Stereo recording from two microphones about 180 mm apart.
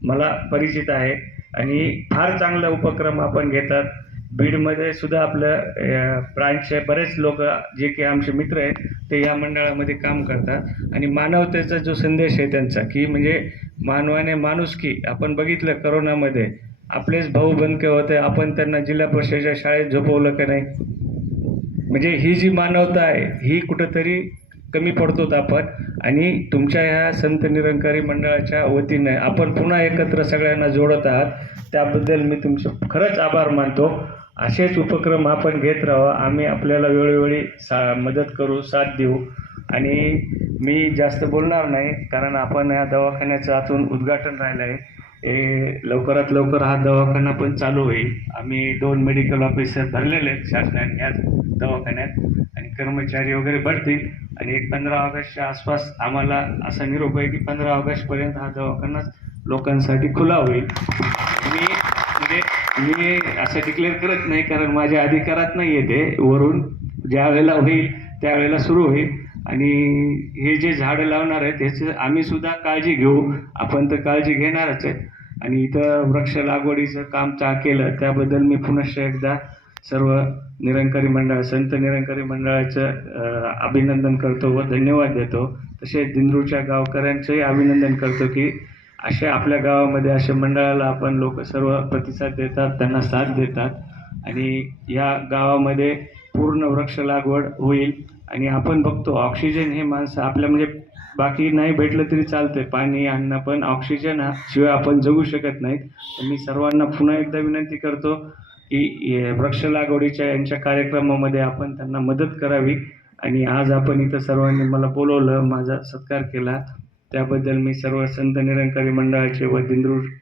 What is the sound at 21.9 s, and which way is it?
A man's voice, 65° right (ahead or behind).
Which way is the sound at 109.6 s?
40° right (ahead or behind).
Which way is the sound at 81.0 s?
20° right (ahead or behind).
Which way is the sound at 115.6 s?
40° right (ahead or behind).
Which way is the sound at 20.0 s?
65° right (ahead or behind).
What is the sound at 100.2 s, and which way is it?
A man's voice, 35° right (ahead or behind).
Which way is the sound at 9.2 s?
50° right (ahead or behind).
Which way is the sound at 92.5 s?
40° right (ahead or behind).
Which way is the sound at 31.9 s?
40° right (ahead or behind).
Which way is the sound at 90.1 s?
Centre (ahead or behind).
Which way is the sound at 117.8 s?
25° right (ahead or behind).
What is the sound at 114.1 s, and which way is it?
Speech, 20° right (ahead or behind).